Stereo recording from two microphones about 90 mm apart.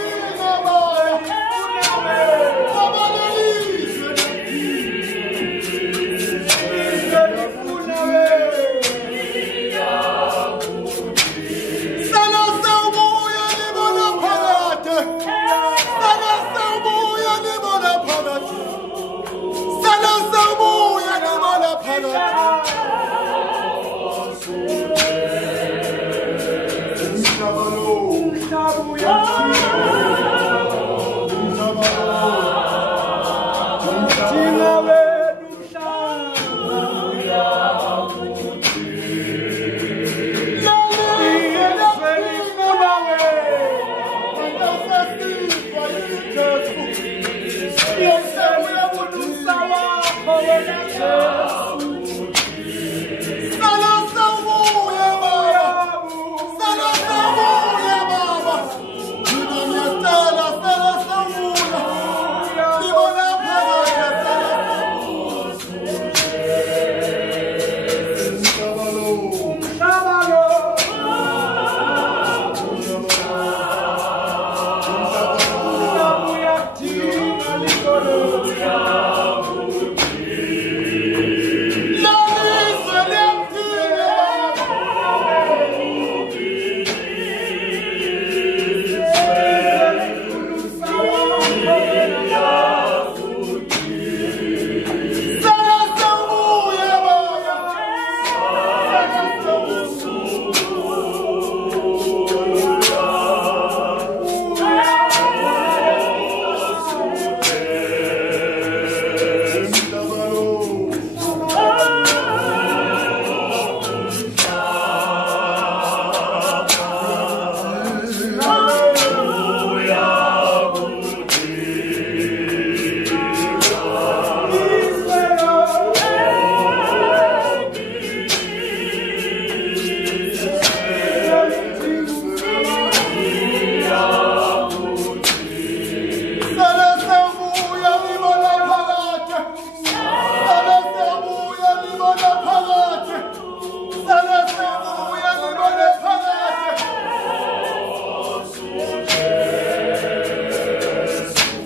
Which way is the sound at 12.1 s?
15° left (ahead or behind).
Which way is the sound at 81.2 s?
20° right (ahead or behind).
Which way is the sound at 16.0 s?
5° left (ahead or behind).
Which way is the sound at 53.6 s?
10° left (ahead or behind).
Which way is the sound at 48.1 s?
20° left (ahead or behind).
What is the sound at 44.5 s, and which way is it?
Music, 20° left (ahead or behind).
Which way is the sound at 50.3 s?
20° right (ahead or behind).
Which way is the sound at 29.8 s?
15° left (ahead or behind).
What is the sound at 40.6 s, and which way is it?
Music, 20° left (ahead or behind).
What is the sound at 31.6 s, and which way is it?
Music, 15° left (ahead or behind).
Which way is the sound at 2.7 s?
15° left (ahead or behind).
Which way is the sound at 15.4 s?
20° right (ahead or behind).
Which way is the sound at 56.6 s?
10° left (ahead or behind).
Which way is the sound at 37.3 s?
25° left (ahead or behind).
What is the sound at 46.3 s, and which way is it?
Music, 20° left (ahead or behind).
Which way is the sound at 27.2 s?
15° left (ahead or behind).